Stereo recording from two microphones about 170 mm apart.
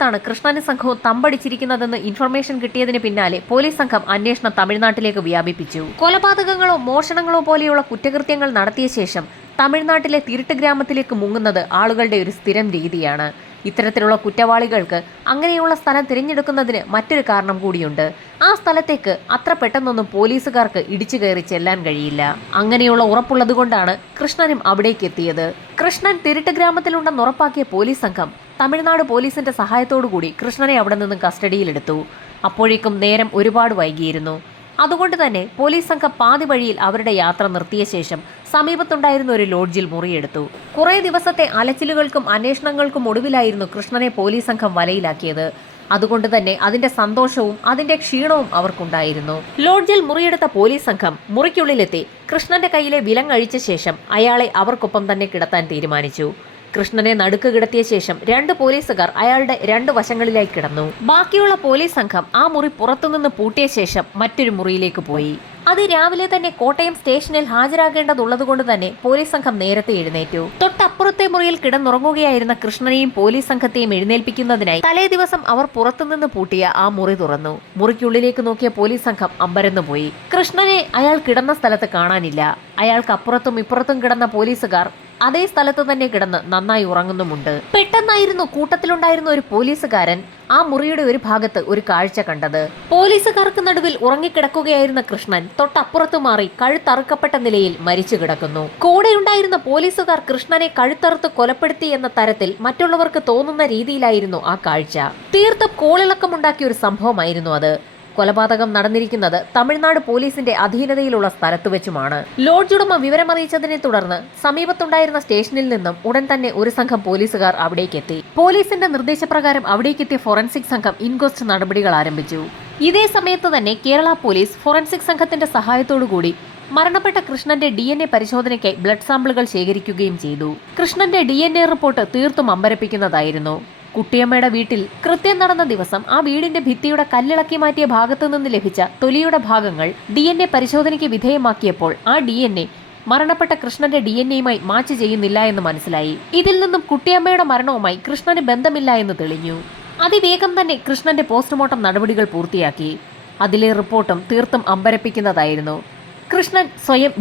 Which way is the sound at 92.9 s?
35° left (ahead or behind).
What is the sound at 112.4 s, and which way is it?
A woman's voice, 30° left (ahead or behind).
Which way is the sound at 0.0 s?
15° left (ahead or behind).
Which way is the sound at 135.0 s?
30° left (ahead or behind).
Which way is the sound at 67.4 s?
30° left (ahead or behind).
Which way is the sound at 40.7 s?
15° left (ahead or behind).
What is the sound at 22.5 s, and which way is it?
A woman's voice, 25° left (ahead or behind).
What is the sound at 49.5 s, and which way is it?
Speech, 30° left (ahead or behind).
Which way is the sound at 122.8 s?
35° left (ahead or behind).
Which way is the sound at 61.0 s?
40° left (ahead or behind).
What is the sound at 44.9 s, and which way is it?
A woman's voice, 15° left (ahead or behind).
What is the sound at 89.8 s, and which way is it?
A woman's voice, 25° left (ahead or behind).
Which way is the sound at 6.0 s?
25° left (ahead or behind).